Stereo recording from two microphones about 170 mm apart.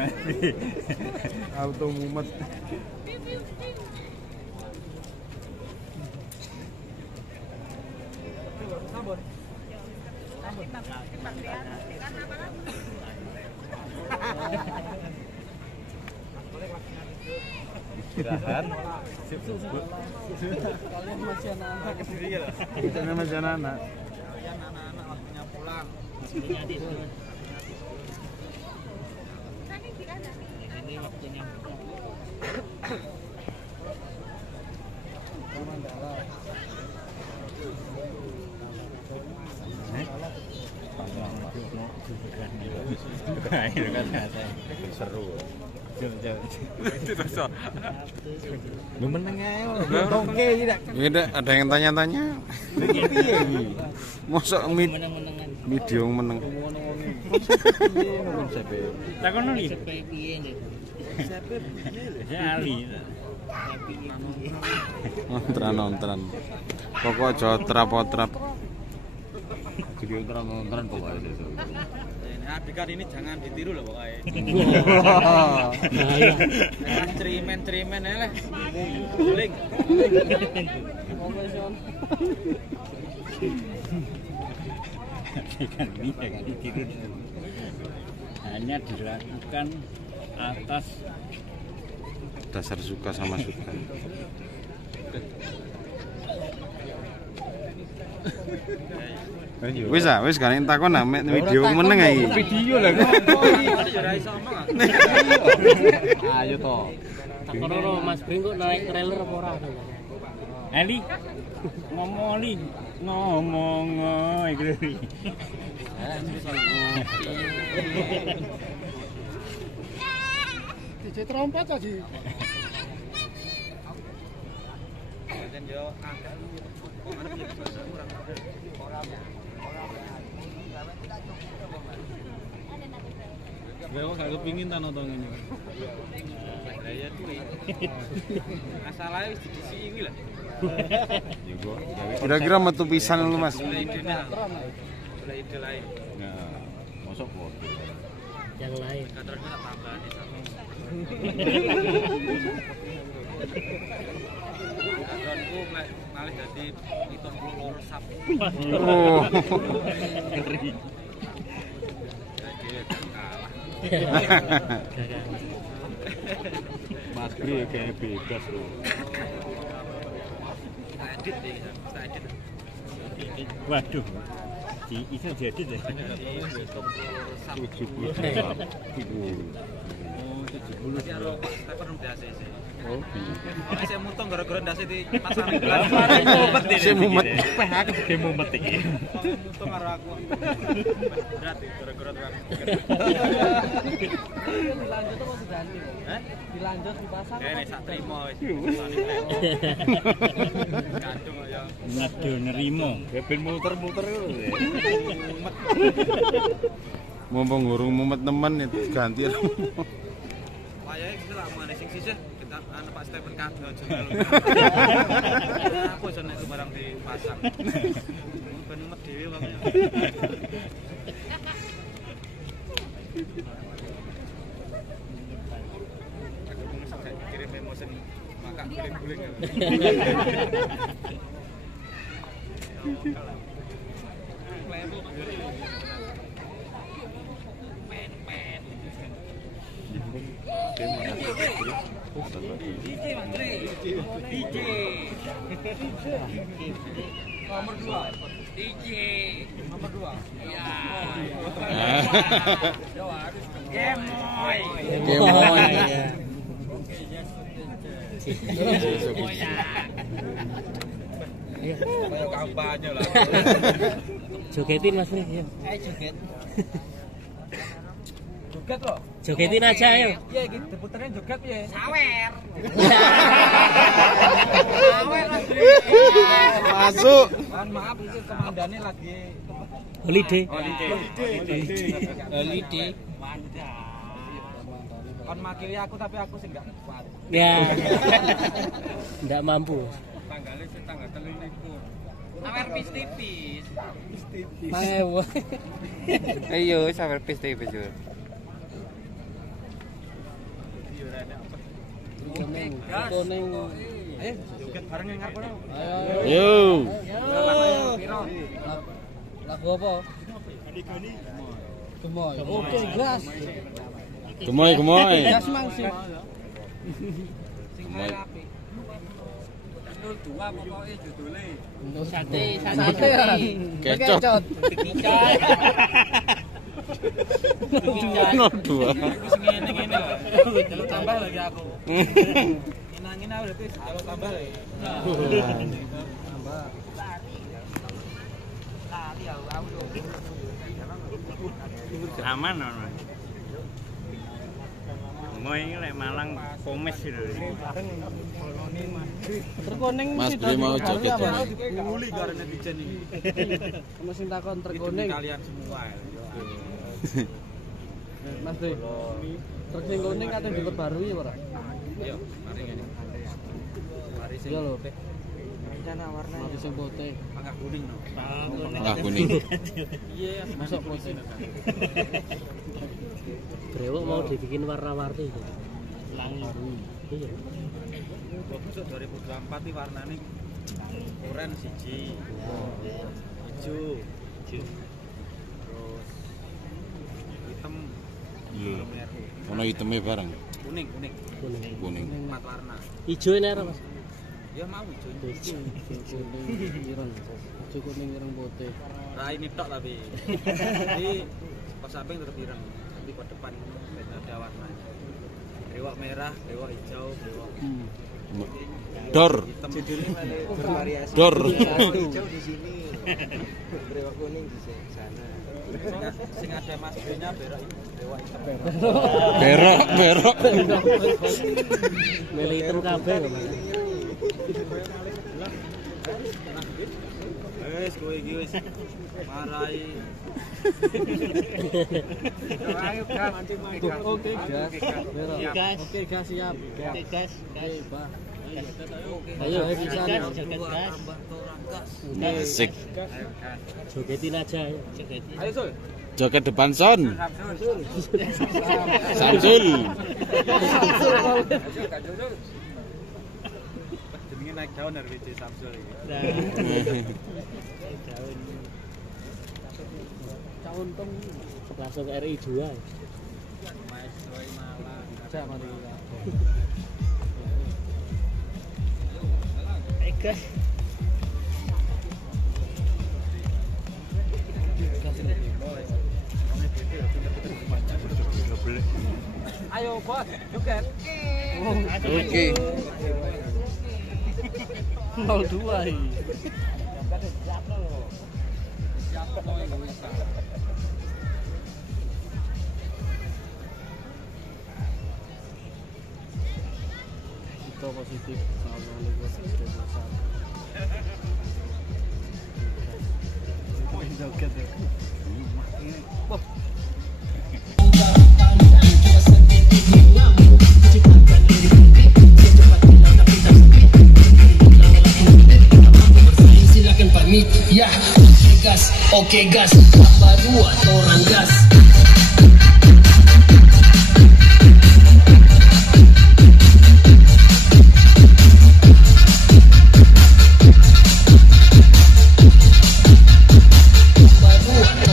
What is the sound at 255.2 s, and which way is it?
Speech, 70° right (ahead or behind).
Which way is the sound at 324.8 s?
60° right (ahead or behind).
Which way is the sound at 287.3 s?
70° right (ahead or behind).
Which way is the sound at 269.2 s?
75° right (ahead or behind).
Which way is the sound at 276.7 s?
20° right (ahead or behind).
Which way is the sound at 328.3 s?
30° right (ahead or behind).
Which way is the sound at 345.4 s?
Centre (ahead or behind).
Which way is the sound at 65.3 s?
20° right (ahead or behind).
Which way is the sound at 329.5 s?
10° right (ahead or behind).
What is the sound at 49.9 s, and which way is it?
Speech, 10° left (ahead or behind).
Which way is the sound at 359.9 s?
30° left (ahead or behind).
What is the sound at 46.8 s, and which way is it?
Speech, 5° left (ahead or behind).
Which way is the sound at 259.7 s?
70° right (ahead or behind).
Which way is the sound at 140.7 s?
40° right (ahead or behind).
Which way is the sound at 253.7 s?
15° right (ahead or behind).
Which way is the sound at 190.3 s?
5° left (ahead or behind).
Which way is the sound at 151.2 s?
35° right (ahead or behind).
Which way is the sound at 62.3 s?
50° left (ahead or behind).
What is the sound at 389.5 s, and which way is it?
Speech, 45° right (ahead or behind).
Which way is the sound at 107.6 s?
35° right (ahead or behind).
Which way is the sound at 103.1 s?
15° right (ahead or behind).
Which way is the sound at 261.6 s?
70° right (ahead or behind).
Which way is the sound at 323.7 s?
30° right (ahead or behind).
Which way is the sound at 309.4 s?
60° left (ahead or behind).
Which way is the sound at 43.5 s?
50° left (ahead or behind).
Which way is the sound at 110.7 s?
50° left (ahead or behind).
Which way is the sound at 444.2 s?
40° right (ahead or behind).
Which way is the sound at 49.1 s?
30° left (ahead or behind).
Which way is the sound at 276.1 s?
75° right (ahead or behind).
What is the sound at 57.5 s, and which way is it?
A man's voice, 20° right (ahead or behind).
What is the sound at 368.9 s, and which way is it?
Speech, 40° right (ahead or behind).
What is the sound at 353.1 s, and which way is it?
Speech, 60° right (ahead or behind).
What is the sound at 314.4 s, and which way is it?
Speech, 45° right (ahead or behind).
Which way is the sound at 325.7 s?
55° right (ahead or behind).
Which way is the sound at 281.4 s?
65° right (ahead or behind).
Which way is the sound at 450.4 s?
30° right (ahead or behind).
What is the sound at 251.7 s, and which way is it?
Speech, 40° right (ahead or behind).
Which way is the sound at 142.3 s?
20° right (ahead or behind).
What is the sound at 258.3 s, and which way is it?
Speech, 75° right (ahead or behind).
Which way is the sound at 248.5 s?
10° right (ahead or behind).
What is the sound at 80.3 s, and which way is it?
Speech, 50° right (ahead or behind).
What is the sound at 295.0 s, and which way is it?
Speech, 55° left (ahead or behind).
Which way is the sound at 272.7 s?
70° right (ahead or behind).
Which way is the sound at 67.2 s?
20° right (ahead or behind).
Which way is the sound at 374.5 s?
35° right (ahead or behind).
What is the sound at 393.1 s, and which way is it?
Speech, 40° right (ahead or behind).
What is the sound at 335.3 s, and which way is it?
Speech, 45° right (ahead or behind).